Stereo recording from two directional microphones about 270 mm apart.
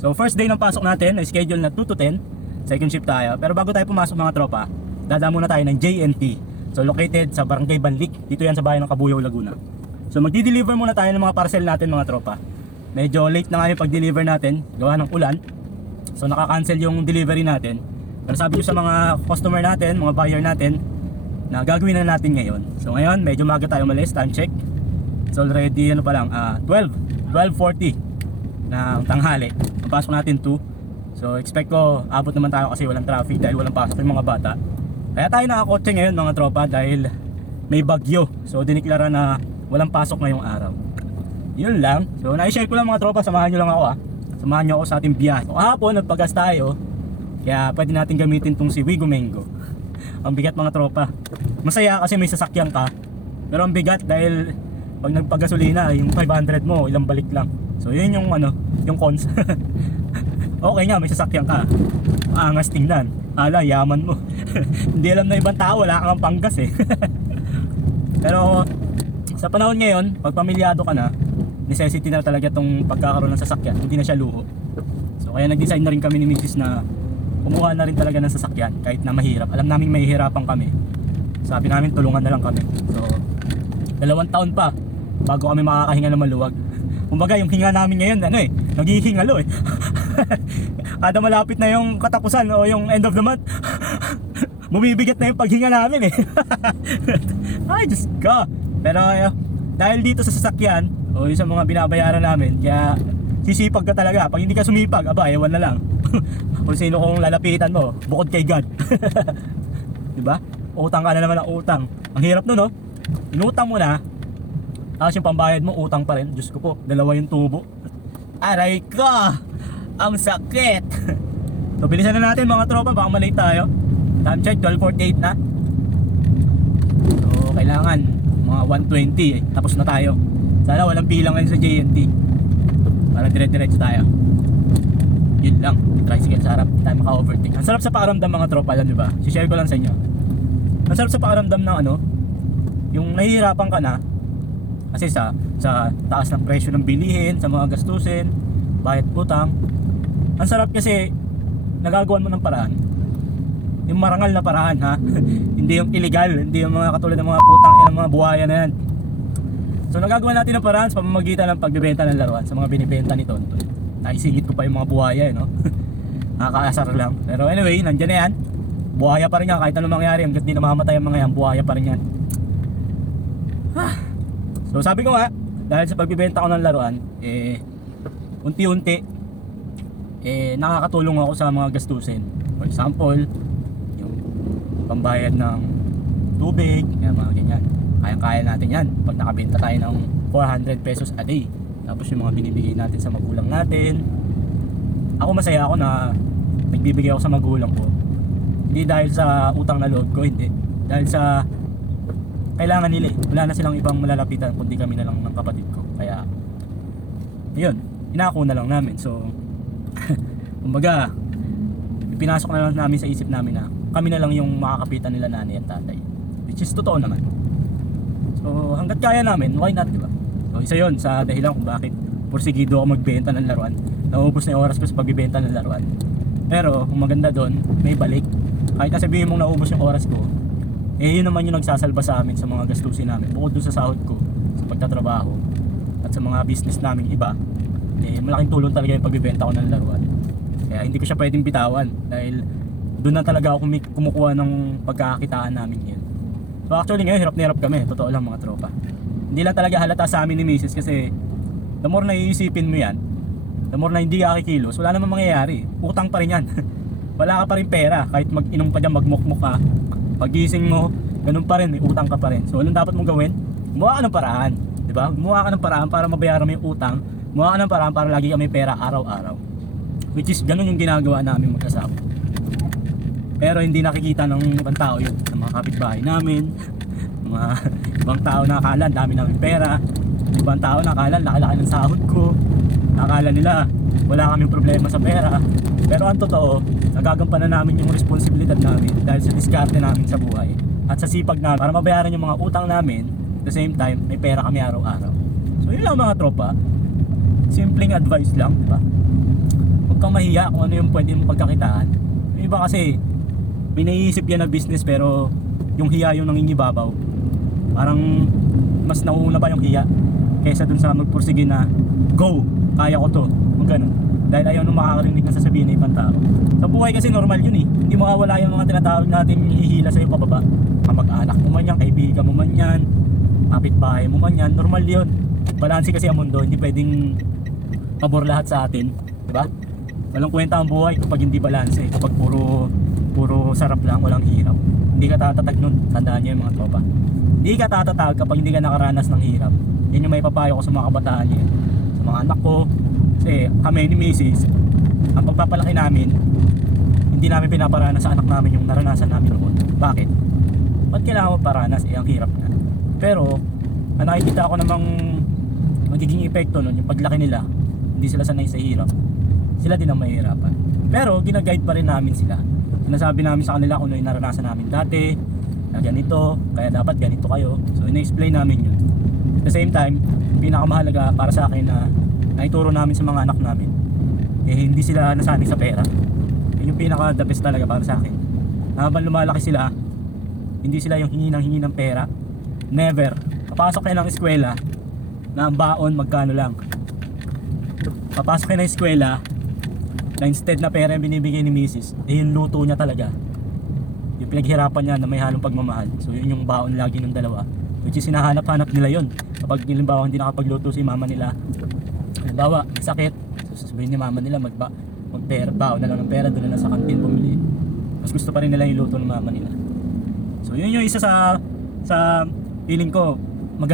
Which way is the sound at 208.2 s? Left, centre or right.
Right.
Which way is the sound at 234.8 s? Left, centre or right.
Right.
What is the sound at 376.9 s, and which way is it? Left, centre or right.
Speech, right.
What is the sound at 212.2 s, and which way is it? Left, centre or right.
A man's voice, right.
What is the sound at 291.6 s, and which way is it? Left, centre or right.
Speech, right.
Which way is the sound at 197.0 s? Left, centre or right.
Right.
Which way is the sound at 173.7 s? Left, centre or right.
Right.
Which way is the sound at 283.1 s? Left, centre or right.
Right.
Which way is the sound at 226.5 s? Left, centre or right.
Right.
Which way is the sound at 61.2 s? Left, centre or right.
Right.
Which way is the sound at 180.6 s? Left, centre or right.
Right.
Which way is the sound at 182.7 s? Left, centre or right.
Right.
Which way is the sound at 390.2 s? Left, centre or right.
Right.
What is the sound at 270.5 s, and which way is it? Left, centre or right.
Speech, right.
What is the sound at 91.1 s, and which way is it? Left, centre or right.
Speech, right.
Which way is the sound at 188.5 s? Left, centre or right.
Right.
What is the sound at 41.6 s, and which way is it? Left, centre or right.
Speech, right.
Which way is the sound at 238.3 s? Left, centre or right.
Right.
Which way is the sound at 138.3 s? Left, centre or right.
Right.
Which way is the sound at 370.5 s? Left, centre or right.
Right.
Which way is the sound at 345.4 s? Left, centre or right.
Right.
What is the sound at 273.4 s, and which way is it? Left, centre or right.
Speech, right.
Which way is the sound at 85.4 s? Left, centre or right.
Right.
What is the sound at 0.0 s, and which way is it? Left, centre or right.
Speech, right.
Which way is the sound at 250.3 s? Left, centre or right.
Right.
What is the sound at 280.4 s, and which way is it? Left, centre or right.
Speech, right.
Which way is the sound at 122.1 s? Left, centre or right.
Right.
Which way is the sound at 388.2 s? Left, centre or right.
Right.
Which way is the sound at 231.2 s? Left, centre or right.
Right.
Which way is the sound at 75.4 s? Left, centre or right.
Right.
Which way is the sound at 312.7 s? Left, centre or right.
Right.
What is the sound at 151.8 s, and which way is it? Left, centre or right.
Speech, right.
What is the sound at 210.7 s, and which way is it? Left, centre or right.
A man's voice, right.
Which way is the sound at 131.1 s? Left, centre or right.
Right.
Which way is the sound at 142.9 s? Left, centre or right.
Right.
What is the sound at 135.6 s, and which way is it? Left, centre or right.
Speech, right.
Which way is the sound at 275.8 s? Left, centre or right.
Right.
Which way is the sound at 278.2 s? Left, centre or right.
Right.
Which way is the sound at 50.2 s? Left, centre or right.
Right.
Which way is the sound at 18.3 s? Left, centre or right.
Right.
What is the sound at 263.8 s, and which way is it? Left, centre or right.
Speech, right.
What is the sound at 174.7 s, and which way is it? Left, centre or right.
A man's voice, right.